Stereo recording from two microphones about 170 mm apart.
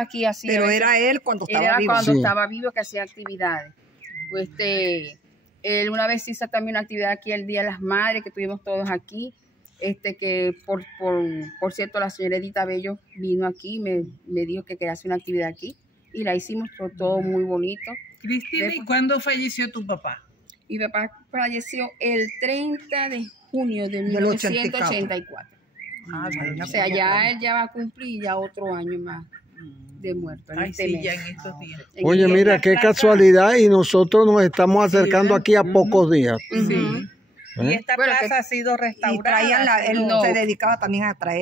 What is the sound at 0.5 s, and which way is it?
Speech, 55° right (ahead or behind).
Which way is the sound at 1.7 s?
15° left (ahead or behind).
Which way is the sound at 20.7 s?
40° right (ahead or behind).